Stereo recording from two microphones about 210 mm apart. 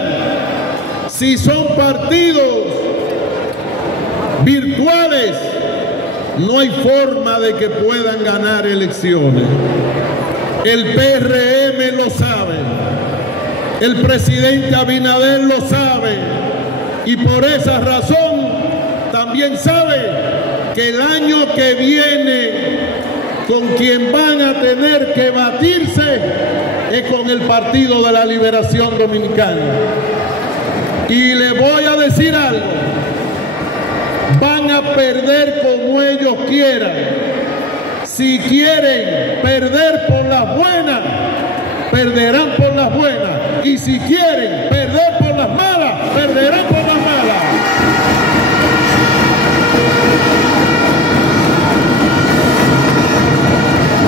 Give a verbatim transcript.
Si son partidos virtuales, no hay forma de que puedan ganar elecciones. El P R M lo sabe, el presidente Abinader lo sabe, y por esa razón también sabe que el año que viene con quien van a tener que batirse es con el Partido de la Liberación Dominicana. Y le voy a decir algo: van a perder como ellos quieran. Si quieren perder por las buenas, perderán por las buenas. Y si quieren perder por las malas, perderán por las malas.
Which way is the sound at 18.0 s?
55° left (ahead or behind).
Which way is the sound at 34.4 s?
55° left (ahead or behind).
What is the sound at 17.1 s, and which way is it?
A man's voice, 55° left (ahead or behind).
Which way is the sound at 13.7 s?
55° left (ahead or behind).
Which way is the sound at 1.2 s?
55° left (ahead or behind).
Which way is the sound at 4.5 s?
55° left (ahead or behind).